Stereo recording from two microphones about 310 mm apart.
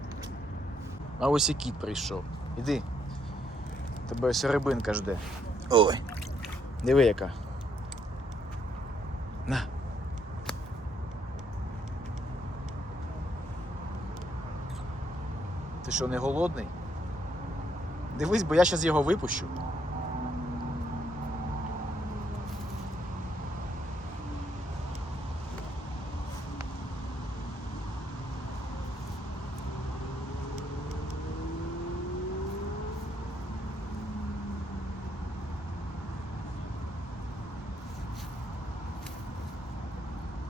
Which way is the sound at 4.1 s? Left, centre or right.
Centre.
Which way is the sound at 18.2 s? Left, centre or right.
Centre.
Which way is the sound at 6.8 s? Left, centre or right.
Centre.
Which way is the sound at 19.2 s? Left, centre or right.
Right.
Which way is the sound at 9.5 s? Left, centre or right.
Centre.